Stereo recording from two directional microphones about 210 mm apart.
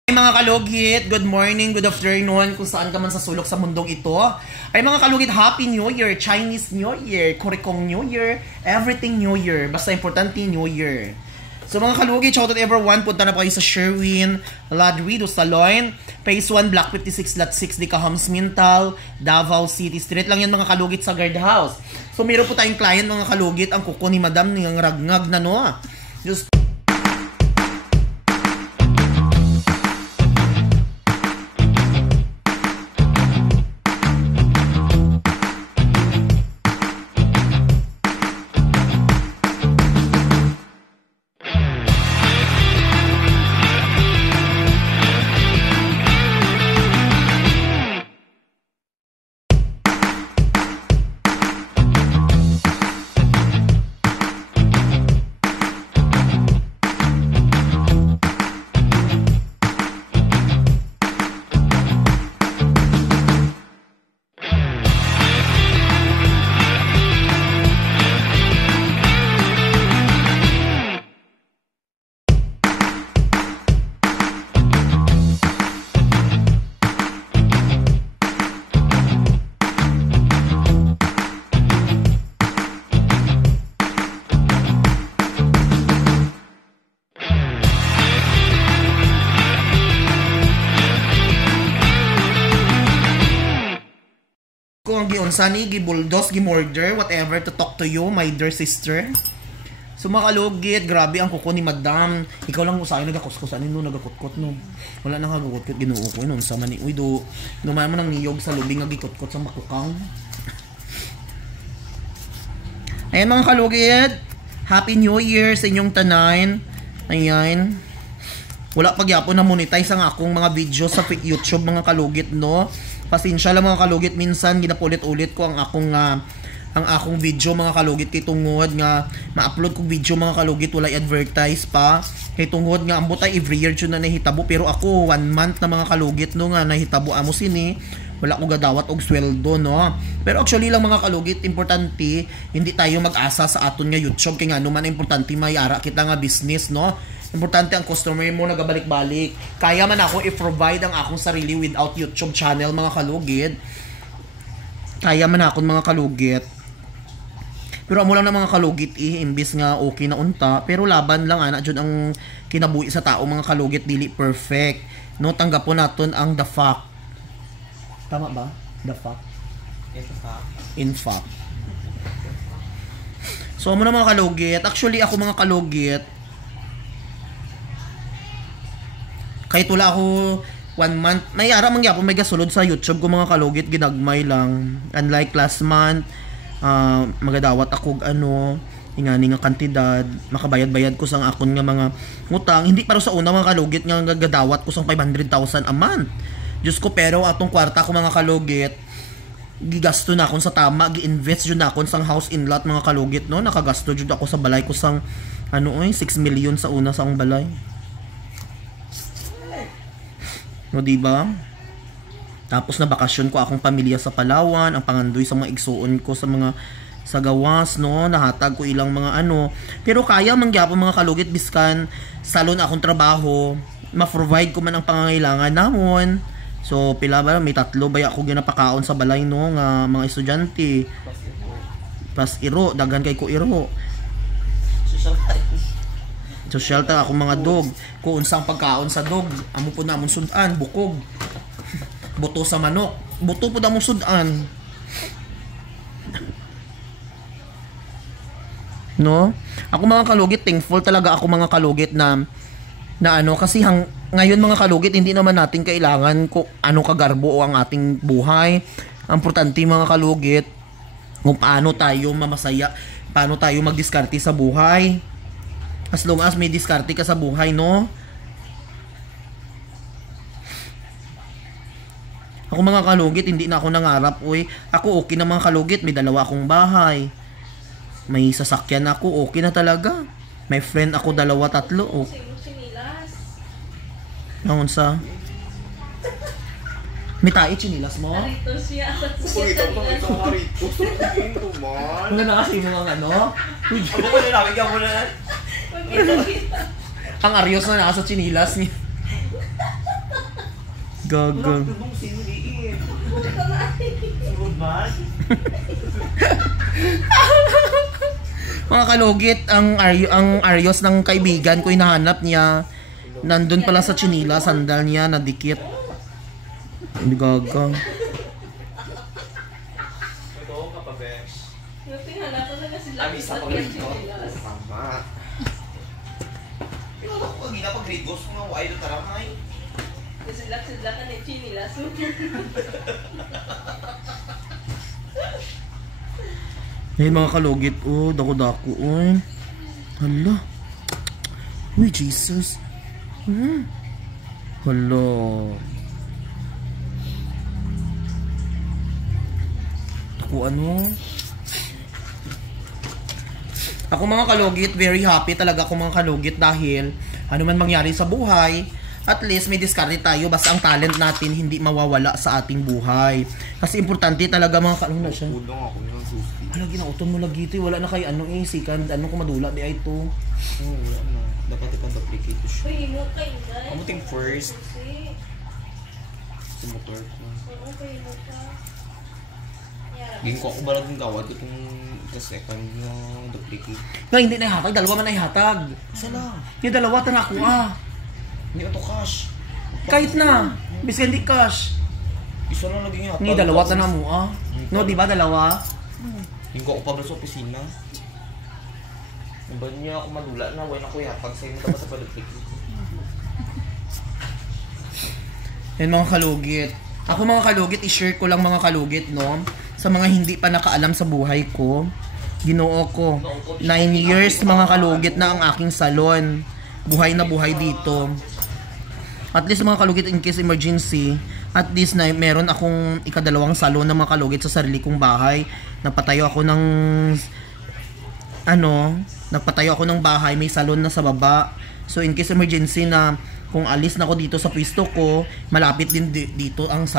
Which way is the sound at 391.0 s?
40° right (ahead or behind).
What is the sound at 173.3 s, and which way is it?
Speech, 55° right (ahead or behind).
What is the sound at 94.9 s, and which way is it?
Speech, 55° right (ahead or behind).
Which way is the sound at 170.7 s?
50° right (ahead or behind).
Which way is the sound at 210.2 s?
60° right (ahead or behind).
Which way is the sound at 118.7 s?
55° right (ahead or behind).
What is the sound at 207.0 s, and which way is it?
A man's voice, 60° right (ahead or behind).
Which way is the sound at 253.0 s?
50° right (ahead or behind).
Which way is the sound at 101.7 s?
50° right (ahead or behind).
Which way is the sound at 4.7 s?
40° right (ahead or behind).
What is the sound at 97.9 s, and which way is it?
Speech, 45° right (ahead or behind).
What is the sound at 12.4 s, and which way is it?
A woman's voice, 35° right (ahead or behind).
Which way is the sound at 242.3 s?
50° right (ahead or behind).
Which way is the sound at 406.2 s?
55° right (ahead or behind).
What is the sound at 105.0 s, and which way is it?
Speech, 40° right (ahead or behind).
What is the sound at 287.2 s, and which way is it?
A woman's voice, 50° right (ahead or behind).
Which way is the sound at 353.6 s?
45° right (ahead or behind).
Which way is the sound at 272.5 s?
60° right (ahead or behind).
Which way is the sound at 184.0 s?
60° right (ahead or behind).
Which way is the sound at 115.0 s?
50° right (ahead or behind).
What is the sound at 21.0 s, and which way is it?
A woman's voice, 50° right (ahead or behind).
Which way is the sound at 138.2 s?
50° right (ahead or behind).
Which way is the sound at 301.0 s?
60° right (ahead or behind).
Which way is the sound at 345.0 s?
60° right (ahead or behind).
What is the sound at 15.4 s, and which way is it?
A woman's voice, 55° right (ahead or behind).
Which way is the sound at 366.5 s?
40° right (ahead or behind).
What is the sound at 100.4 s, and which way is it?
A man's voice, 40° right (ahead or behind).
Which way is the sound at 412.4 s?
55° right (ahead or behind).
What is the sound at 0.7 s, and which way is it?
Speech, 60° right (ahead or behind).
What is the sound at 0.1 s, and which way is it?
A woman's voice, 40° right (ahead or behind).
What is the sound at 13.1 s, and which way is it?
A woman's voice, 55° right (ahead or behind).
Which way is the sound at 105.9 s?
20° right (ahead or behind).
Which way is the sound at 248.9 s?
55° right (ahead or behind).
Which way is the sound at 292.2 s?
55° right (ahead or behind).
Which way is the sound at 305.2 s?
60° right (ahead or behind).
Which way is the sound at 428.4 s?
60° right (ahead or behind).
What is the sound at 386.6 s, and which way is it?
Speech, 40° right (ahead or behind).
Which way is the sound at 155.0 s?
55° right (ahead or behind).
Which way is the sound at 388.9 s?
30° left (ahead or behind).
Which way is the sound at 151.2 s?
55° right (ahead or behind).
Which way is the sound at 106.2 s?
50° right (ahead or behind).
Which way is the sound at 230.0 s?
60° right (ahead or behind).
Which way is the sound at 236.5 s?
60° right (ahead or behind).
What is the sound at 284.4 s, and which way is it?
Speech, 60° right (ahead or behind).